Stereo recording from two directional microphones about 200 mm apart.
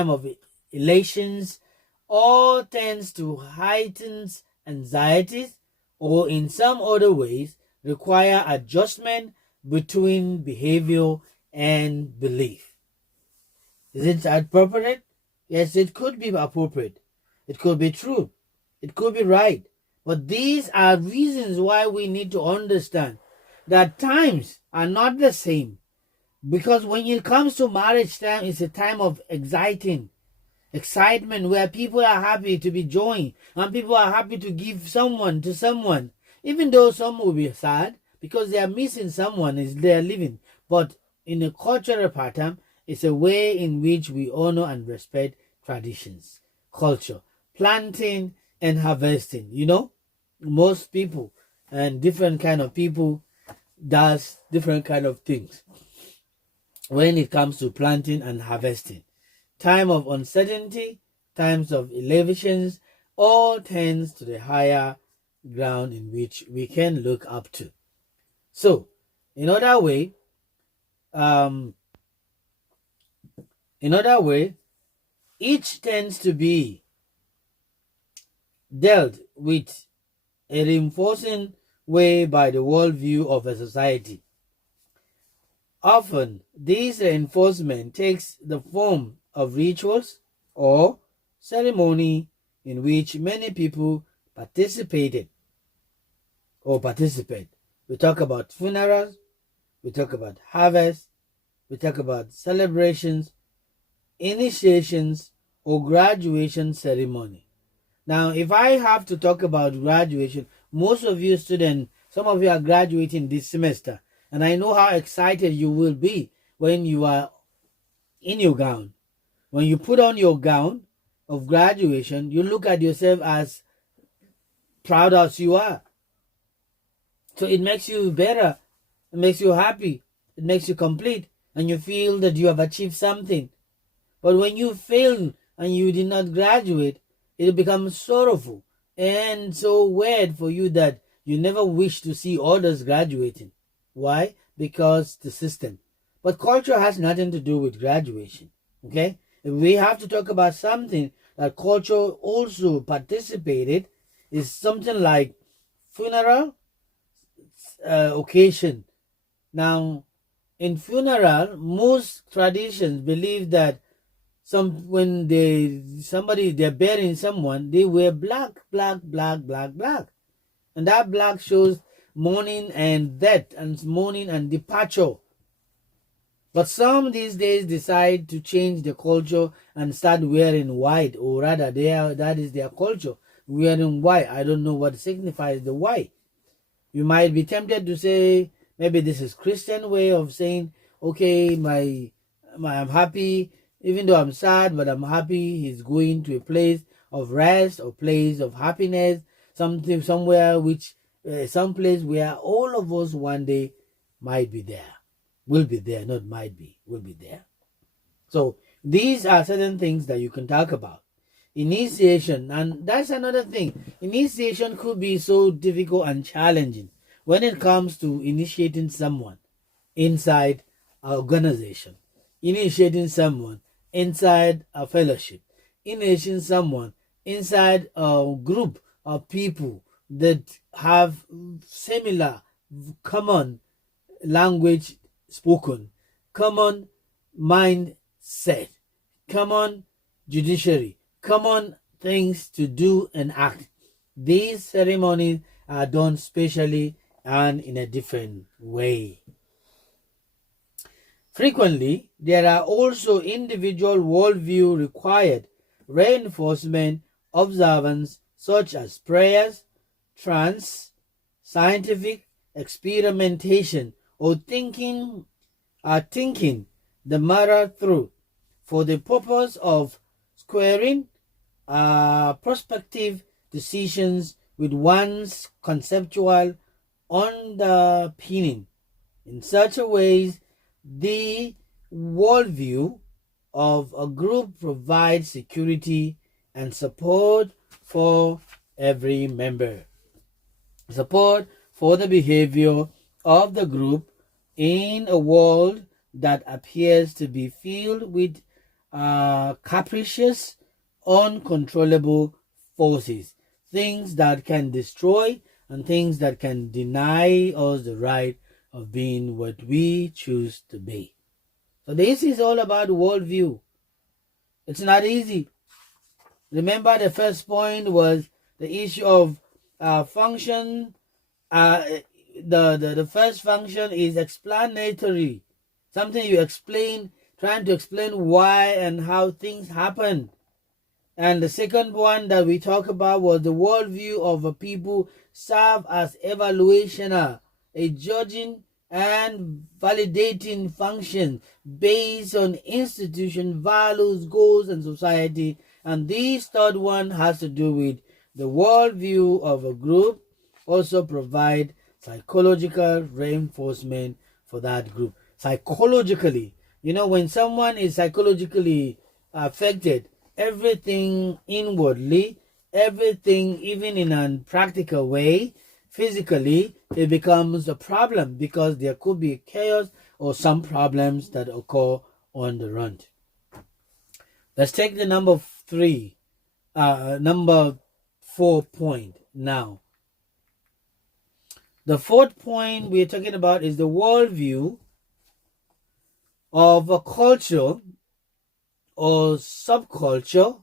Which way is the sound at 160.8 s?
45° left (ahead or behind).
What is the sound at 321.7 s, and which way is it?
Speech, 50° left (ahead or behind).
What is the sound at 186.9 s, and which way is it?
Speech, 45° left (ahead or behind).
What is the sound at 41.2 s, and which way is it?
Speech, 45° left (ahead or behind).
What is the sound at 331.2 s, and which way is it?
Speech, 45° left (ahead or behind).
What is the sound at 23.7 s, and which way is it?
Speech, 45° left (ahead or behind).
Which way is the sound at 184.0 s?
45° left (ahead or behind).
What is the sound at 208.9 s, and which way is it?
Speech, 45° left (ahead or behind).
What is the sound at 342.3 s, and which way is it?
Speech, 45° left (ahead or behind).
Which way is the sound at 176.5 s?
45° left (ahead or behind).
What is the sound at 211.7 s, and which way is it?
Speech, 45° left (ahead or behind).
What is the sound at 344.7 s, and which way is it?
Speech, 45° left (ahead or behind).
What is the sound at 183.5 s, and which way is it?
Speech, 30° left (ahead or behind).